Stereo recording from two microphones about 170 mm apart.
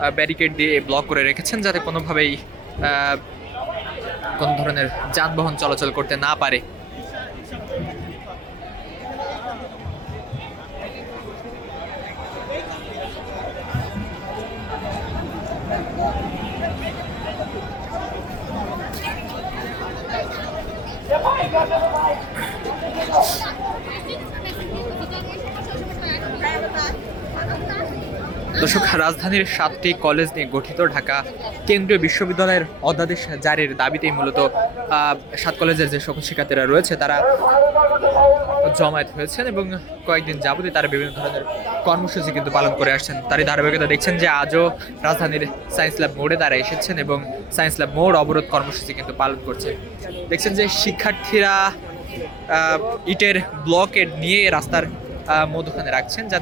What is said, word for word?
Barricade দিয়ে block করে রেখেছেন যাতে কোনোভাবেই কোনো ধরনের যানবাহন চলাচল করতে না পারে। দর্শক, রাজধানীর সাতটি কলেজ নিয়ে গঠিত ঢাকা কেন্দ্রীয় বিশ্ববিদ্যালয়ের অধ্যাদেশ জারির দাবিতেই মূলত সাত কলেজের যে সকল শিক্ষার্থীরা রয়েছে তারা জমায়েত হয়েছেন এবং কয়েকদিন যাবতীয় তারা বিভিন্ন ধরনের কর্মসূচি কিন্তু পালন করে আসছেন। তারই ধারাবাহিকতা দেখছেন যে আজও রাজধানীর সায়েন্স ল্যাব মোড়ে তারা এসেছেন এবং সায়েন্স ল্যাব মোড় অবরোধ কর্মসূচি কিন্তু পালন করছে। দেখছেন যে শিক্ষার্থীরা ইটের ব্লকেট নিয়ে রাস্তার মধ্যখানে রাখছেন।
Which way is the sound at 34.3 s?
15° right (ahead or behind).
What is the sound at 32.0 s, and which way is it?
A man's voice, 15° left (ahead or behind).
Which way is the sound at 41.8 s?
25° right (ahead or behind).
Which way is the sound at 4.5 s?
15° right (ahead or behind).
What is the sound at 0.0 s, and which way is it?
Speech, 5° left (ahead or behind).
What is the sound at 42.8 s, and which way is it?
Speech, centre (ahead or behind).